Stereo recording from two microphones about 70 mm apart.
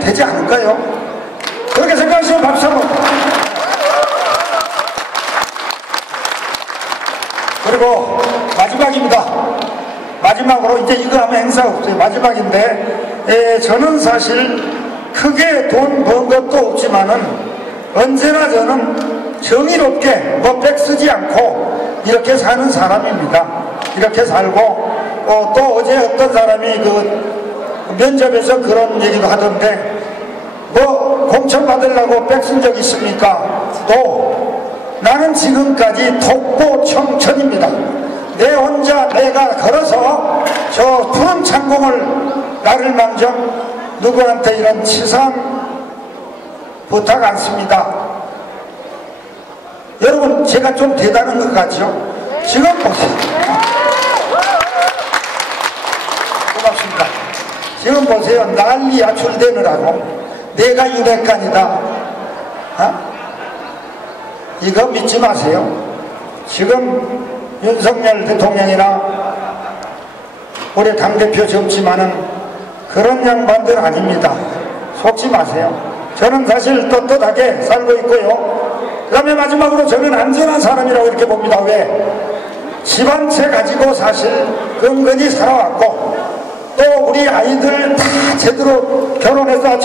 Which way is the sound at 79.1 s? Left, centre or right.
Left.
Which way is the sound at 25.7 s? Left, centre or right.
Left.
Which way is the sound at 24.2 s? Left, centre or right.
Left.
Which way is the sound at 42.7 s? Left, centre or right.
Left.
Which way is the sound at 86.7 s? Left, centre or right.
Left.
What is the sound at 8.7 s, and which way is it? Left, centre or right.
A man's voice, left.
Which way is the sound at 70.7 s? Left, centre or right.
Left.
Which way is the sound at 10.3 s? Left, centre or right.
Left.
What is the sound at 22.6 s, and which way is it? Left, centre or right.
A man's voice, left.